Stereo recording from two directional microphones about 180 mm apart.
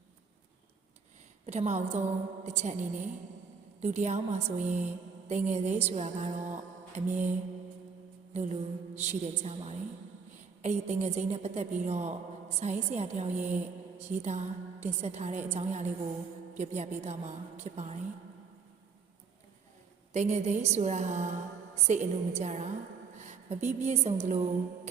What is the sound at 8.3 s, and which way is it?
Music, 40° right (ahead or behind).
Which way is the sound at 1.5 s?
40° right (ahead or behind).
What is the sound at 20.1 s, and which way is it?
A woman's voice, 40° right (ahead or behind).